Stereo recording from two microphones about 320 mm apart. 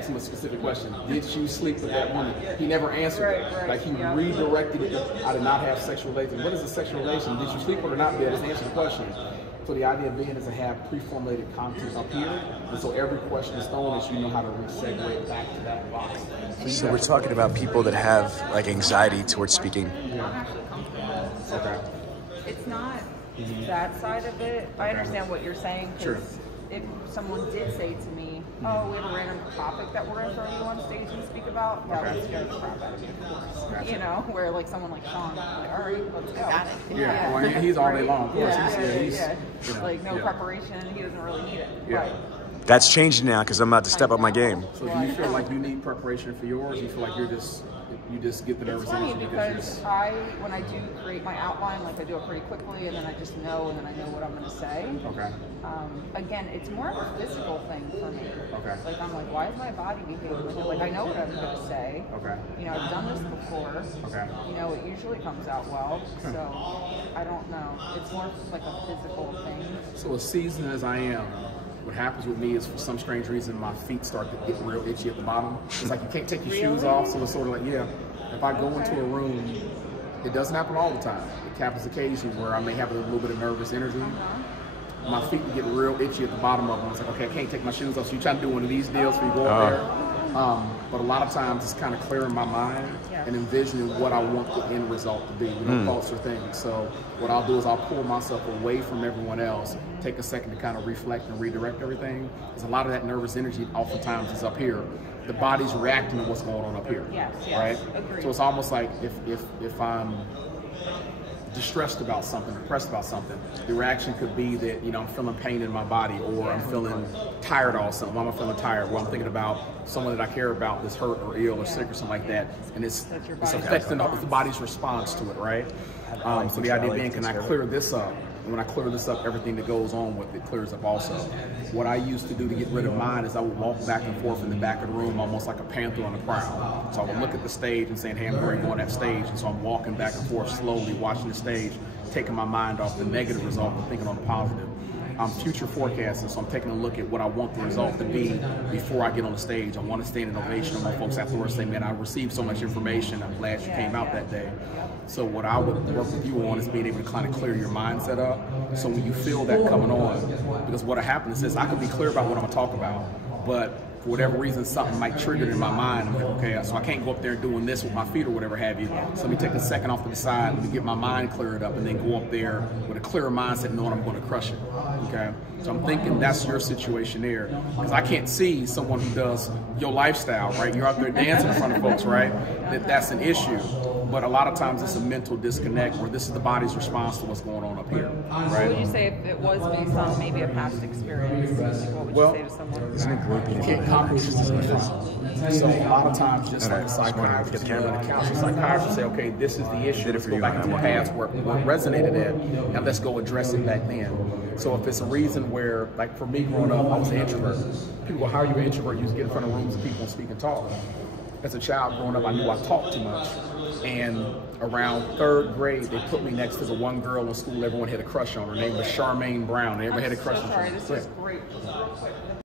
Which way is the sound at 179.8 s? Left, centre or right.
Centre.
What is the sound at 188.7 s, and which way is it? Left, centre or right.
Speech, left.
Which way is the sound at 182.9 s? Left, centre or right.
Centre.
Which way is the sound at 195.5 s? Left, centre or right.
Right.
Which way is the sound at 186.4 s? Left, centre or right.
Centre.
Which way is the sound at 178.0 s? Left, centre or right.
Centre.